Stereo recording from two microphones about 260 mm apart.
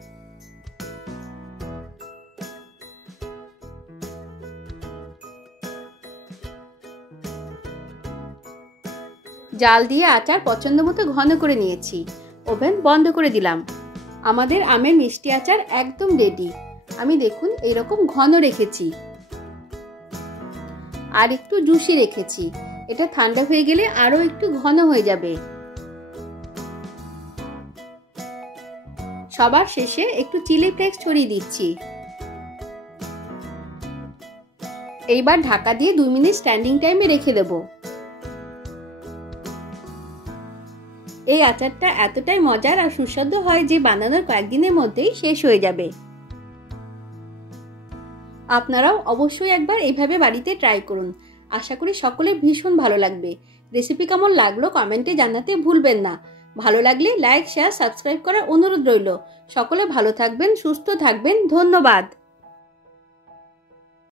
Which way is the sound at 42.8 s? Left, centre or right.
Right.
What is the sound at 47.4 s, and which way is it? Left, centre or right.
Music, centre.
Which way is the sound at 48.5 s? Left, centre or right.
Centre.